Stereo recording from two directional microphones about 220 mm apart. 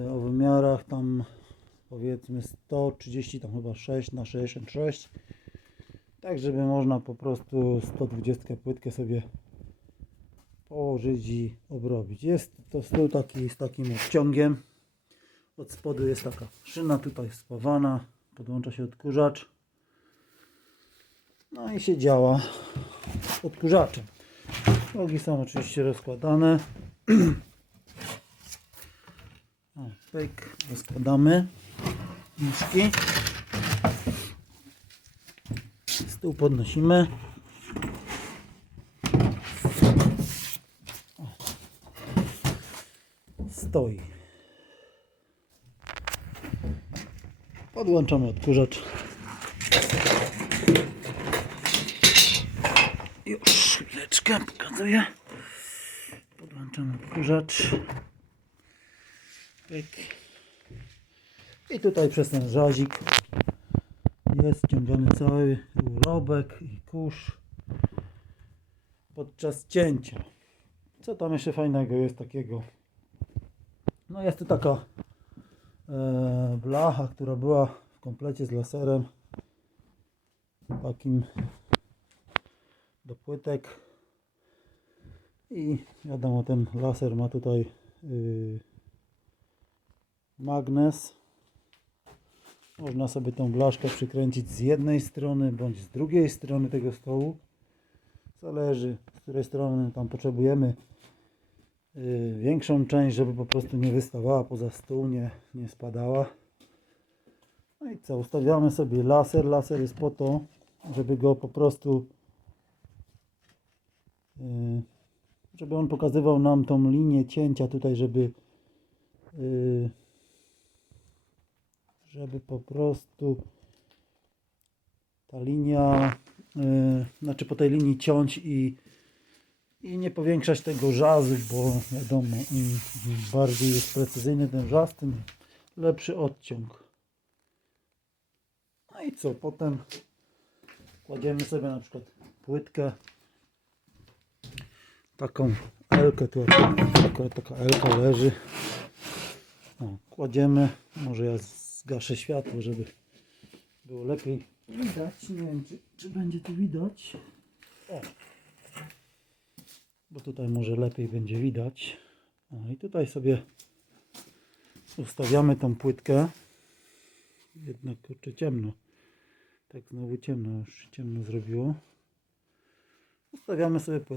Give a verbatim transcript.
O wymiarach tam powiedzmy sto trzydzieści, tam chyba sześć na sześćdziesiąt sześć, tak żeby można po prostu sto dwadzieścia płytkę sobie położyć i obrobić. Jest to stół taki z takim odciągiem. Od spodu jest taka szyna tutaj spawana, podłącza się odkurzacz, no i się działa odkurzaczem. Nogi są oczywiście rozkładane. O, pyk, rozkładamy nóżki, stół podnosimy. O, stoi. Podłączamy odkurzacz. Już chwileczkę pokazuję. Podłączamy odkurzacz. Pyk. I tutaj przez ten żazik jest ciągany cały urobek i kurz podczas cięcia. Co tam jeszcze fajnego jest takiego? No jest to taka e, blacha, która była w komplecie z laserem takim do płytek i wiadomo, ten laser ma tutaj yy, magnes. Można sobie tą blaszkę przykręcić z jednej strony bądź z drugiej strony tego stołu. Zależy, z której strony tam potrzebujemy yy, większą część, żeby po prostu nie wystawała poza stół, nie, nie spadała. No i co, ustawiamy sobie laser. Laser jest po to, żeby go po prostu yy, żeby on pokazywał nam tą linię cięcia tutaj, żeby yy, żeby po prostu ta linia, yy, znaczy po tej linii ciąć i, i nie powiększać tego żazu, bo wiadomo, im bardziej jest precyzyjny ten żaz, tym lepszy odciąg. No i co, potem kładziemy sobie na przykład płytkę, taką elkę, tu taka, taka elka leży. O, kładziemy, może ja zgaszę światło, żeby było lepiej widać. Nie wiem, czy, czy będzie tu widać. O, bo tutaj może lepiej będzie widać. O, i tutaj sobie ustawiamy tą płytkę. Jednak kurczę, ciemno. Tak znowu ciemno, już ciemno zrobiło. Ustawiamy sobie płytkę.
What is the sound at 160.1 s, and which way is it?
Speech, 5° left (ahead or behind).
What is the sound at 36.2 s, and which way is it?
Speech, 20° left (ahead or behind).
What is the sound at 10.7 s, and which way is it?
Speech, 15° left (ahead or behind).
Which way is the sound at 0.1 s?
20° left (ahead or behind).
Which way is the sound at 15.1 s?
10° left (ahead or behind).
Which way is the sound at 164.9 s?
Centre (ahead or behind).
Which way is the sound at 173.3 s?
5° right (ahead or behind).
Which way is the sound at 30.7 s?
Centre (ahead or behind).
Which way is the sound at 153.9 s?
5° right (ahead or behind).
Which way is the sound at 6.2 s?
10° left (ahead or behind).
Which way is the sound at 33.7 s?
10° left (ahead or behind).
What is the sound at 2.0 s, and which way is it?
Speech, 10° left (ahead or behind).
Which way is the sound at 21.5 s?
10° left (ahead or behind).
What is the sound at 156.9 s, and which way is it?
Speech, 10° right (ahead or behind).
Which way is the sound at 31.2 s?
20° left (ahead or behind).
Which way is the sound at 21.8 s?
15° left (ahead or behind).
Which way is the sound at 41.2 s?
15° left (ahead or behind).